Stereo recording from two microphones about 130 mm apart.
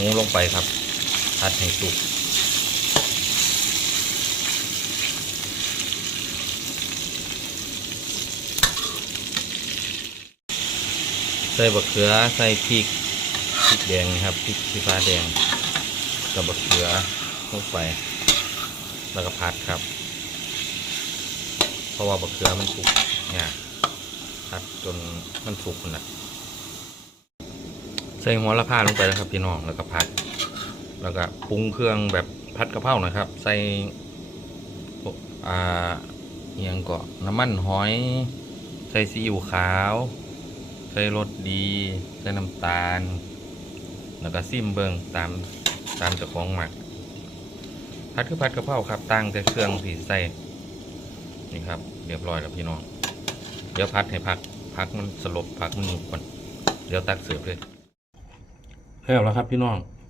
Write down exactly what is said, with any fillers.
หมูลงไปครับผัดให้สุกใส่บะเขือใส่พริกพริกแดงครับพริกชี้ฟ้าแดงกับบะเขือลงไปแล้วก็ผัดครับเพราะว่าบะเขือมันสุกเนี่ยผัดจนมันสุกนะใส่หัวละพาลงไปแล้วครับพี่น้องแล้วก็ผัดแล้วก็ปรุงเครื่องแบบผัดกะเพรานะครับใส่อ่าอย่างก็น้ำมันหอยใส่ซีอิ๊วขาวใส่รสดีใส่น้ำตาลแล้วก็ซิมเบิงตามตามเจ้าของหมักผัดคือผัดกะเพราครับตั้งแต่เครื่องที่ใส่นี่ครับเรียบร้อยแล้วพี่น้องเดี๋ยวผัดให้พักพักมันสลบพักมันหนุกก่อนเดี๋ยวตักเสิร์ฟเลยแล้วแล้วครับพี่น้อง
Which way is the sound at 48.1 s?
5° left (ahead or behind).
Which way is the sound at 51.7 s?
5° left (ahead or behind).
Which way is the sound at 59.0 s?
Centre (ahead or behind).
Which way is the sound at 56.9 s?
5° left (ahead or behind).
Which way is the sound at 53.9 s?
5° left (ahead or behind).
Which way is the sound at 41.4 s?
30° left (ahead or behind).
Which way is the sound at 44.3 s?
10° left (ahead or behind).